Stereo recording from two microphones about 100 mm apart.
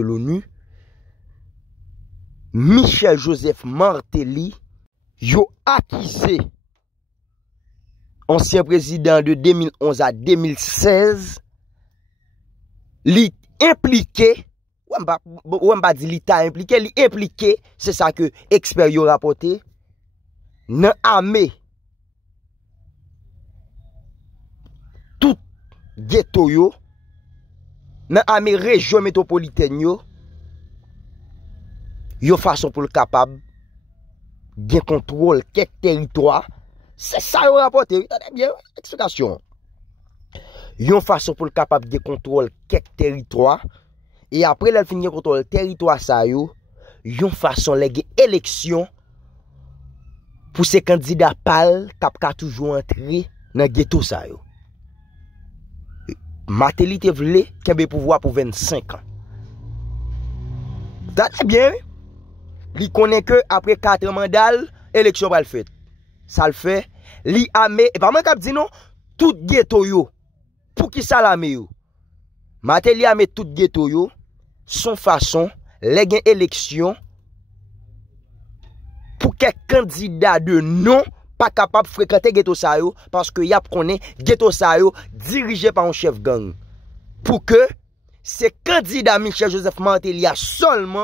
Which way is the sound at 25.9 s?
30° left (ahead or behind).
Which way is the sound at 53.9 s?
10° left (ahead or behind).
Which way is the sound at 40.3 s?
45° left (ahead or behind).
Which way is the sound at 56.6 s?
25° left (ahead or behind).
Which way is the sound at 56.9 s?
5° left (ahead or behind).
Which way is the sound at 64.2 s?
10° left (ahead or behind).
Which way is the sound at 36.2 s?
75° left (ahead or behind).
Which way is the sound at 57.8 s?
5° right (ahead or behind).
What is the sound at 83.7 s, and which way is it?
Speech, 15° right (ahead or behind).